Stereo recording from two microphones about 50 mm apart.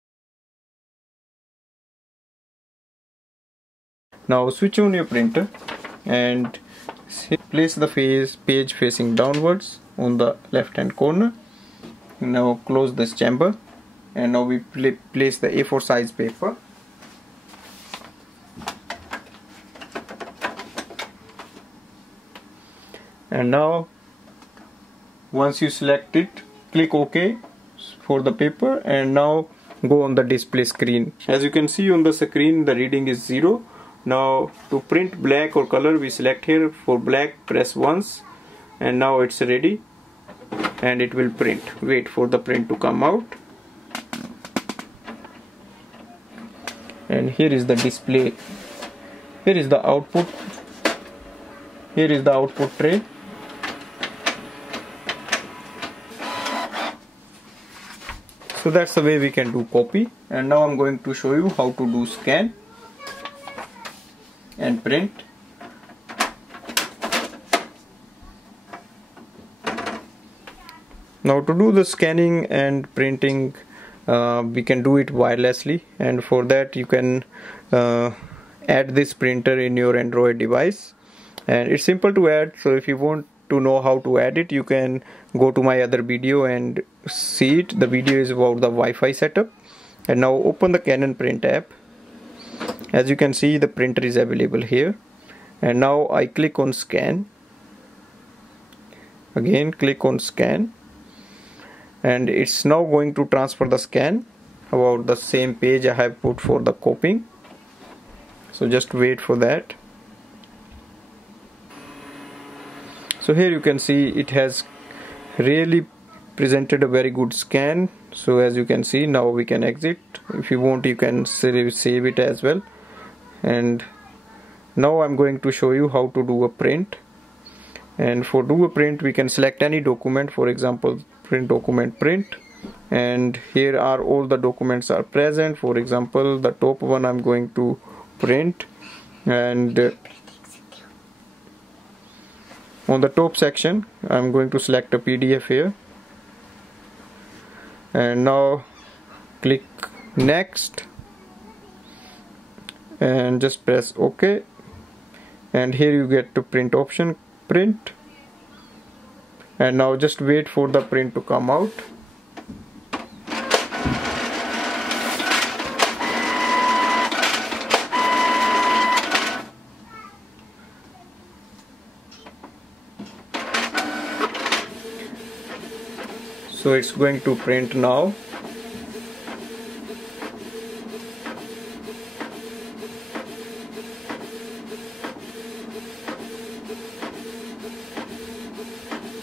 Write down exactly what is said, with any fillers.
Now switch on your printer and place the face, page facing downwards on the left hand corner. Now close this chamber, and now we pl place the A four size paper. And now once you select it, click OK for the paper, and now go on the display screen. As you can see on the screen, the reading is zero. Now to print black or color, we select here. For black, press once, and now it's ready and it will print. Wait for the print to come out. And here is the display. Here is the output. Here is the output tray. So that's the way we can do copy. And now I'm going to show you how to do scan and print. Now to do the scanning and printing, uh, we can do it wirelessly, and for that you can uh, add this printer in your Android device, and it's simple to add. So if you want to know how to add it, you can go to my other video and see it. The video is about the Wi-Fi setup. And now open the Canon Print app. As you can see, the printer is available here, and now I click on scan. Again click on scan, and it's now going to transfer the scan about the same page I have put for the copying. So just wait for that. So here you can see it has really presented a very good scan. So as you can see, now we can exit. If you want, you can save it as well. And now I'm going to show you how to do a print. And for do a print, we can select any document, for example print document print, and here are all the documents are present. For example, the top one I'm going to print, and uh, on the top section I'm going to select a P D F here, and now click next and just press OK, and here you get to print option, print, and now just wait for the print to come out. So it's going to print now.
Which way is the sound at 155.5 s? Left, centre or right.
Right.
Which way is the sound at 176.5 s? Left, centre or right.
Right.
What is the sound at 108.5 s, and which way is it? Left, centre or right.
Speech, right.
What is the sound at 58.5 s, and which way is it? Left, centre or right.
Speech, right.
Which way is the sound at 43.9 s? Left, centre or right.
Centre.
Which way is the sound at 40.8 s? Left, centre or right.
Right.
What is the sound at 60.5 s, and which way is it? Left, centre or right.
Speech, centre.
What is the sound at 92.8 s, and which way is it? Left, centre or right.
Speech, right.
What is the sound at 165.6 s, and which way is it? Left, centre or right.
Printer, centre.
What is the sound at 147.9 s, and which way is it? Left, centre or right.
Speech, right.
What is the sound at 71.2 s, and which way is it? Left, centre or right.
Speech, centre.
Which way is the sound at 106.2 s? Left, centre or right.
Centre.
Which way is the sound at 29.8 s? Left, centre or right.
Right.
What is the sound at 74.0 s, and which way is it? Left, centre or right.
Speech, right.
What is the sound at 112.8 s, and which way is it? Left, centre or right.
Speech, right.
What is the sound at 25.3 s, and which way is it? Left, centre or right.
Speech, centre.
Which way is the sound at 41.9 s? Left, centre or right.
Right.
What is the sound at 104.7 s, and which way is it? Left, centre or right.
Speech, right.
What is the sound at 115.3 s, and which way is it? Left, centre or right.
Speech, right.